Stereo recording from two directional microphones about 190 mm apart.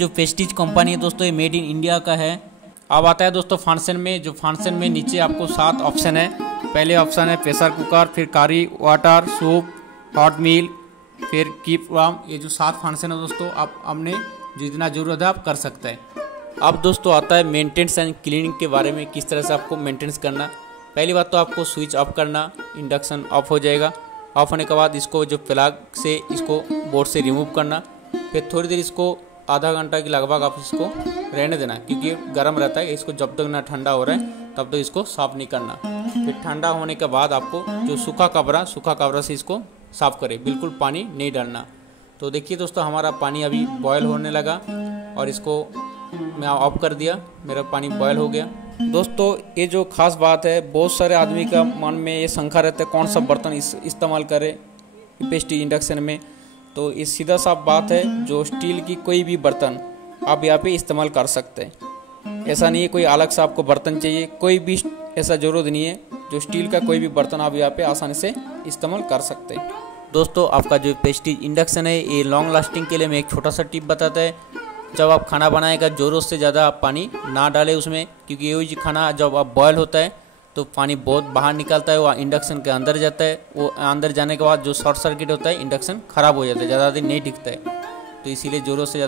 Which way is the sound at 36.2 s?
20° right (ahead or behind).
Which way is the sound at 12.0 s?
25° right (ahead or behind).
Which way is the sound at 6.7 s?
45° right (ahead or behind).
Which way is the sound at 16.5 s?
40° right (ahead or behind).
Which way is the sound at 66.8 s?
40° right (ahead or behind).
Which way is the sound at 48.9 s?
45° right (ahead or behind).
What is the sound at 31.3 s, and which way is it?
Speech, 35° right (ahead or behind).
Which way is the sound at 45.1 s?
30° right (ahead or behind).